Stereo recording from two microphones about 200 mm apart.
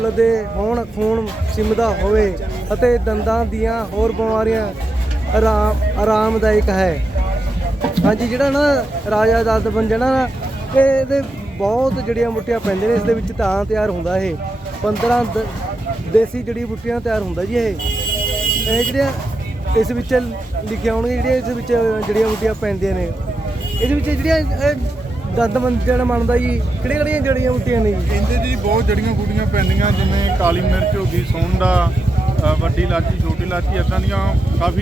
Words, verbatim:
ਦੇ ਹੋਣ, ਖੂਨ ਸਿਮਦਾ ਹੋਵੇ ਅਤੇ ਦੰਦਾਂ ਦੀਆਂ ਹੋਰ ਬਿਮਾਰੀਆਂ ਆਰਾਮ ਆਰਾਮਦਾਇਕ ਹੈ। ਹਾਂਜੀ, ਜਿਹੜਾ ਨਾ ਰਾਜਾ ਦੰਦ ਮੰਜਣਾ ਨਾ ਇਹਦੇ ਬਹੁਤ ਜੜੀਆਂ ਬੂਟੀਆਂ ਪੈਂਦੇ ਨੇ। ਇਸ ਦੇ ਵਿੱਚ ਤਾਂ ਤਿਆਰ ਹੁੰਦਾ ਇਹ ਪੰਦਰਾਂ ਦੇਸੀ ਜੜੀ ਬੂਟੀਆਂ ਤਿਆਰ ਹੁੰਦਾ ਜੀ। ਇਹ ਇਹ ਜਿਹੜੀਆਂ ਇਸ ਵਿੱਚ ਲਿਖੀਆਂ ਹੋਣਗੀਆਂ, ਜਿਹੜੀਆਂ ਇਸ ਵਿੱਚ ਜੜੀਆਂ ਬੂਟੀਆਂ ਪੈਂਦੀਆਂ ਨੇ। ਇਸ ਵਿੱਚ ਜਿਹੜੀਆਂ ਦੰਦ ਮੰਜਣ ਬਣਦਾ ਜੀ, ਕਿਹੜੀਆਂ ਕਿਹੜੀਆਂ ਜੜੀਆਂ ਬੂਟੀਆਂ ਨੇ ਜੀ? ਇਹਦੇ ਜੀ ਬਹੁਤ ਜੜੀਆਂ ਬੂਟੀਆਂ ਪੈਂਦੀਆਂ, ਜਿਵੇਂ ਕਾਲੀ ਮਿਰਚ ਹੋ ਗਈ, ਸੌਂਡਾ, ਵੱਡੀ ਇਲਾਚੀ, ਛੋਟੀ ਇਲਾਚੀ, ਇੱਦਾਂ ਦੀਆਂ ਕਾਫੀ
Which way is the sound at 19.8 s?
Centre (ahead or behind).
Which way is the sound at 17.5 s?
Centre (ahead or behind).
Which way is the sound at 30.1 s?
15° right (ahead or behind).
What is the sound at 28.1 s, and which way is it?
Speech, 45° right (ahead or behind).